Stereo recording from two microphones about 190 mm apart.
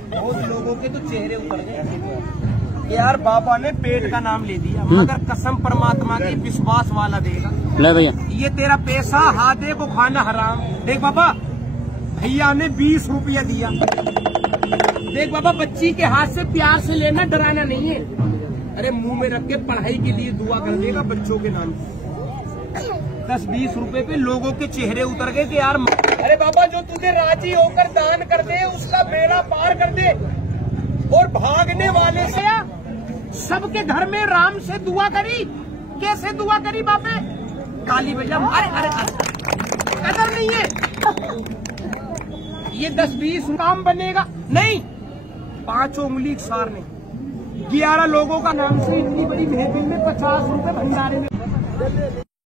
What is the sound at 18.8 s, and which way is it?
Speech, 50° left (ahead or behind).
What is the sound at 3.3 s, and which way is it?
Speech, centre (ahead or behind).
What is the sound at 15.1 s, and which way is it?
Speech, 5° right (ahead or behind).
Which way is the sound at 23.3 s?
Centre (ahead or behind).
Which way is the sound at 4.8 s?
25° left (ahead or behind).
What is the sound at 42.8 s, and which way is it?
Speech, 5° right (ahead or behind).